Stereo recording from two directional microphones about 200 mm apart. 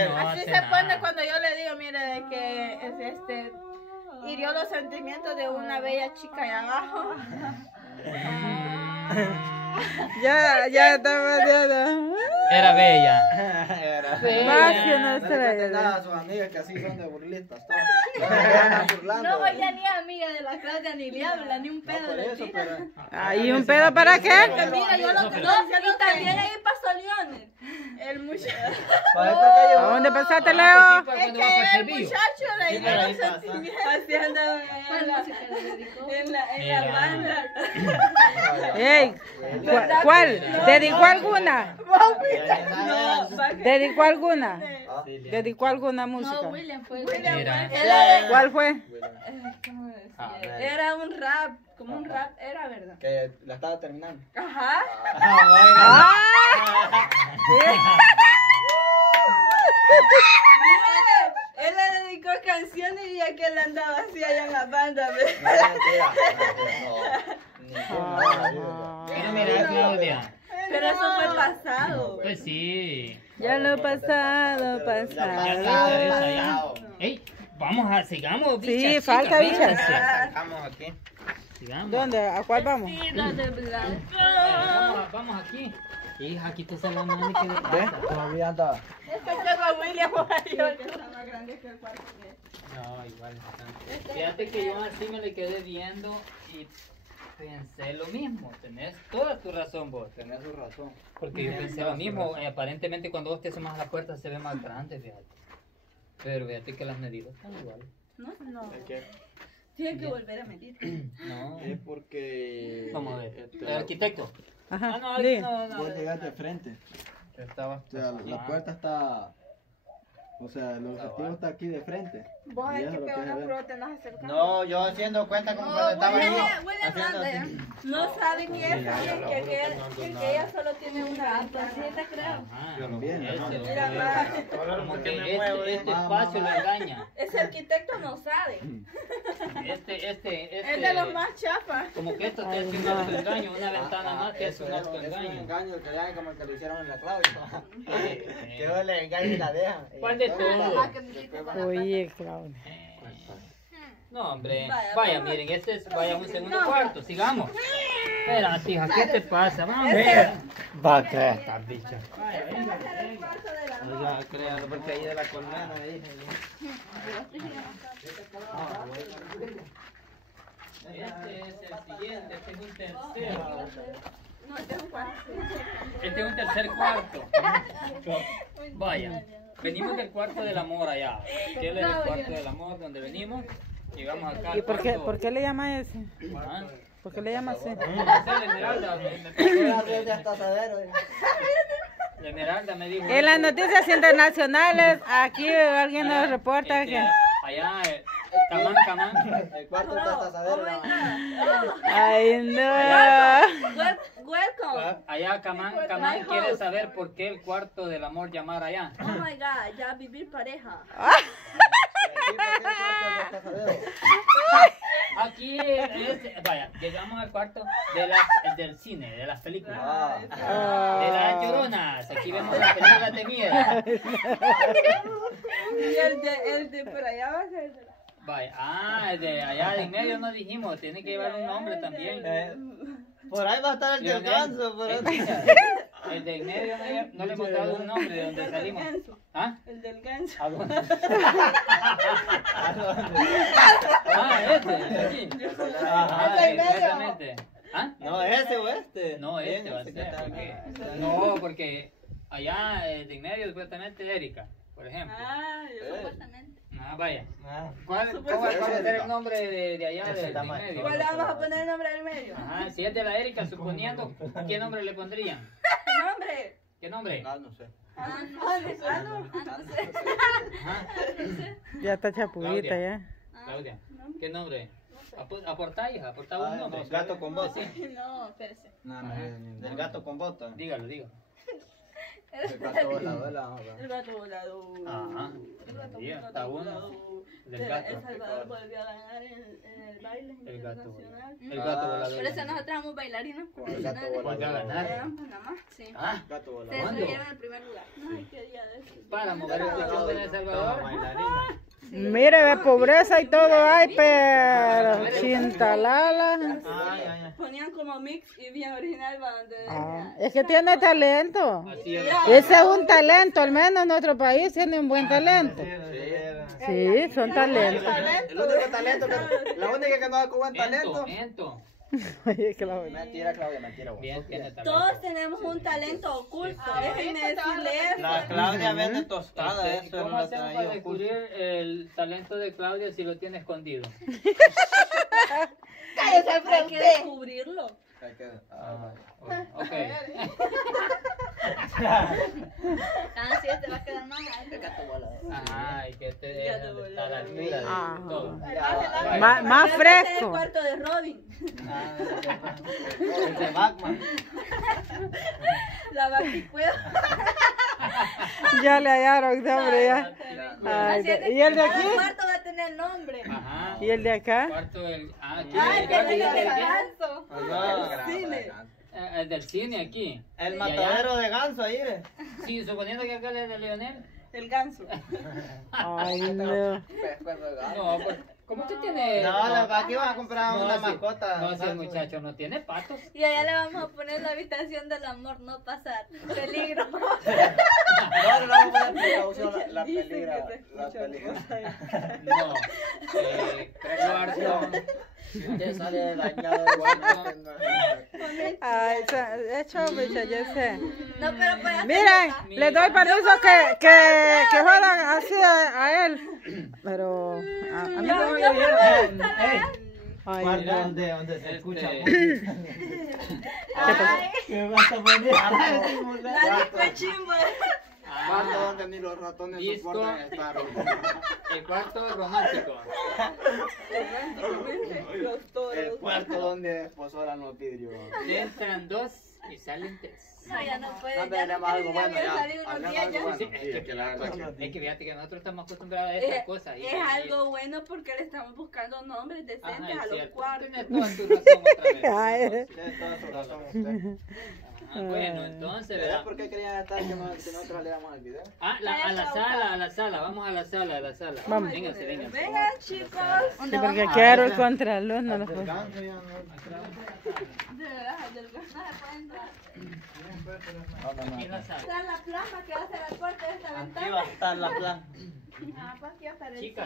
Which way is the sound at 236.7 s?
Centre (ahead or behind).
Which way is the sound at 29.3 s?
5° left (ahead or behind).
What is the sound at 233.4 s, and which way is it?
A man's voice, 15° left (ahead or behind).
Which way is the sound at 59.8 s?
55° right (ahead or behind).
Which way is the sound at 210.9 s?
5° right (ahead or behind).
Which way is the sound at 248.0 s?
30° left (ahead or behind).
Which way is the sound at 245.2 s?
25° left (ahead or behind).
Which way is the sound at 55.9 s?
5° left (ahead or behind).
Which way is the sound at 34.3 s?
15° right (ahead or behind).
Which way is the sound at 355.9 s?
20° right (ahead or behind).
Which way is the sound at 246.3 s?
35° left (ahead or behind).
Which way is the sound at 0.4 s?
5° right (ahead or behind).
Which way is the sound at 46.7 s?
15° right (ahead or behind).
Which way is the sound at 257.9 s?
15° right (ahead or behind).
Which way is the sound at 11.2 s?
15° left (ahead or behind).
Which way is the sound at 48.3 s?
10° left (ahead or behind).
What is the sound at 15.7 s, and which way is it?
A man's voice, 60° right (ahead or behind).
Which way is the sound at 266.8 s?
15° right (ahead or behind).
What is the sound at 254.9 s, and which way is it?
Speech, 10° right (ahead or behind).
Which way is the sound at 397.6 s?
20° left (ahead or behind).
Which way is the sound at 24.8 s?
15° right (ahead or behind).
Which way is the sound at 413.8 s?
Centre (ahead or behind).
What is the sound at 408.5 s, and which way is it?
A woman's voice, 15° right (ahead or behind).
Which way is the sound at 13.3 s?
40° right (ahead or behind).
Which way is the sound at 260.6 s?
10° right (ahead or behind).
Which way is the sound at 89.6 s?
5° right (ahead or behind).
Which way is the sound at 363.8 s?
5° left (ahead or behind).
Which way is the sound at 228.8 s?
15° right (ahead or behind).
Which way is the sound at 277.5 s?
30° left (ahead or behind).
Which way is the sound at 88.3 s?
25° right (ahead or behind).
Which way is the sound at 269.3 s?
10° left (ahead or behind).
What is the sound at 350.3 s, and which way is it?
A man's voice, 20° right (ahead or behind).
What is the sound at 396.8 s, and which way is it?
Snicker, centre (ahead or behind).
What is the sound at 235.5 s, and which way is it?
A man's voice, 10° left (ahead or behind).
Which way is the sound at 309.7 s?
15° left (ahead or behind).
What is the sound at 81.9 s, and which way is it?
Speech, 15° left (ahead or behind).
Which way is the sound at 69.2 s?
45° left (ahead or behind).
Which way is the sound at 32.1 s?
5° right (ahead or behind).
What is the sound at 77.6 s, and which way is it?
Speech, 35° left (ahead or behind).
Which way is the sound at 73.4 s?
10° left (ahead or behind).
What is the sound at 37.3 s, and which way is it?
A woman's voice, 10° right (ahead or behind).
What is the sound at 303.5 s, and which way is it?
A woman's voice, 10° left (ahead or behind).